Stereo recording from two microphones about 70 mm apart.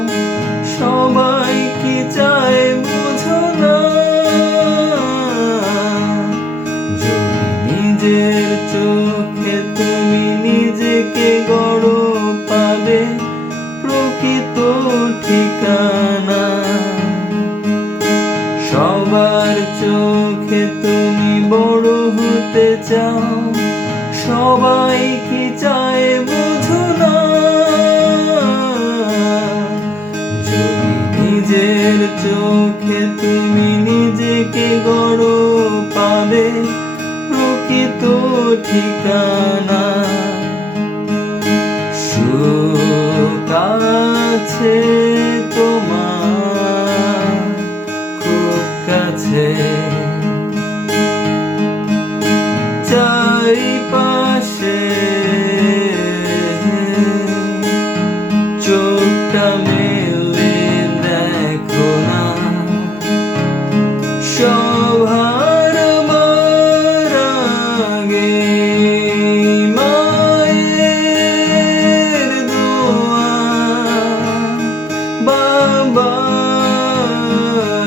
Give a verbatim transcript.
সবাই কি চায় বুঝো না, যদি নিজের চোখে তুমি নিজেকে গড়ো পাবে প্রকৃত ঠিকানা। সবার চোখে তুমি বড় হতে চাও, সবাই কি চায় বুঝো না, যদি নিজের চোখে তুমি নিজেকে গড়ো পাবে প্রকৃত ঠিকানা। সুখ আছে তোমার খুব কাছে, চারিপাশে চোখটা মেলে দেখো না, সব হারাবার আগে মায়ের দোয়া, বাবা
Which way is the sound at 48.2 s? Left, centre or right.
Right.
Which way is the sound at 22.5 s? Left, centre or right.
Left.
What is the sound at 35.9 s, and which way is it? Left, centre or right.
Music, left.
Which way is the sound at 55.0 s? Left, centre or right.
Left.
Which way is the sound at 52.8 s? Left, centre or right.
Left.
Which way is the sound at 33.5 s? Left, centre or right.
Left.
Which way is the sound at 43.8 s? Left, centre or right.
Left.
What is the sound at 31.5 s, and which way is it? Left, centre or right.
Music, left.